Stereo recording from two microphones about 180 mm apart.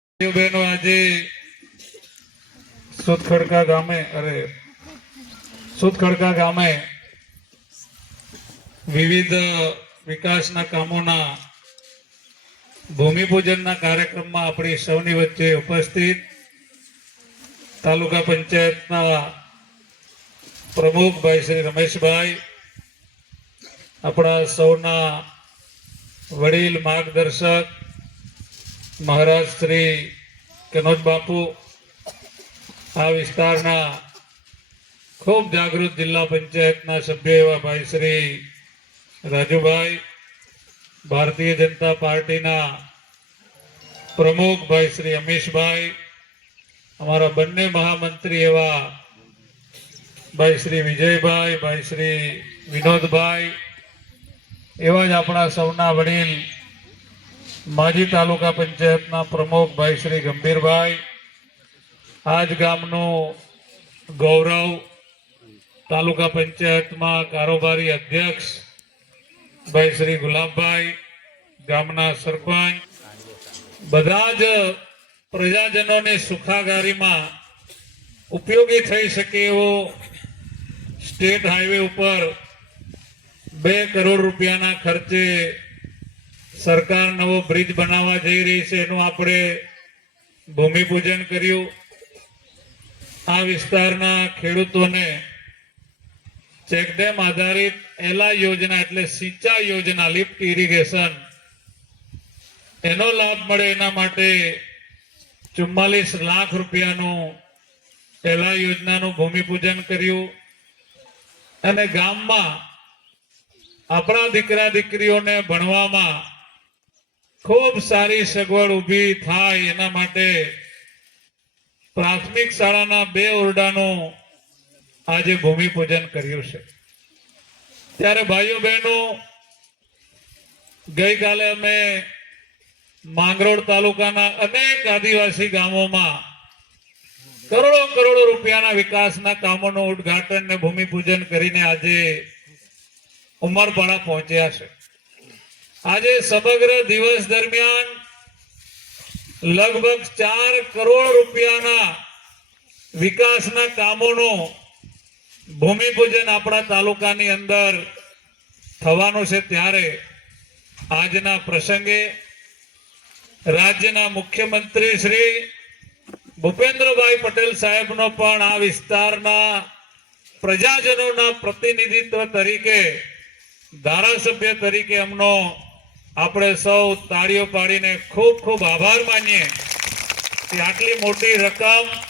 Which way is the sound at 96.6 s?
70° right (ahead or behind).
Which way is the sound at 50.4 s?
65° right (ahead or behind).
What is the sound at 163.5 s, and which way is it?
Speech, 65° right (ahead or behind).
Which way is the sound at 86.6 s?
70° right (ahead or behind).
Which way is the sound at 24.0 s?
60° right (ahead or behind).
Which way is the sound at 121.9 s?
65° right (ahead or behind).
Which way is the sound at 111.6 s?
70° right (ahead or behind).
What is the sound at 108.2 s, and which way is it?
A man's voice, 70° right (ahead or behind).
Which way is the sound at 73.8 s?
70° right (ahead or behind).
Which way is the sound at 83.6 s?
65° right (ahead or behind).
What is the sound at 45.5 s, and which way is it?
Speech, 70° right (ahead or behind).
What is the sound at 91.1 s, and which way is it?
A man's voice, 65° right (ahead or behind).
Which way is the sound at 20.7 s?
60° right (ahead or behind).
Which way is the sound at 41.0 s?
65° right (ahead or behind).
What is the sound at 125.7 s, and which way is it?
Speech, 65° right (ahead or behind).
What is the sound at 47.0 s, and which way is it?
Speech, 65° right (ahead or behind).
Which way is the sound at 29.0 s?
65° right (ahead or behind).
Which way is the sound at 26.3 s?
65° right (ahead or behind).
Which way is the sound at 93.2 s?
65° right (ahead or behind).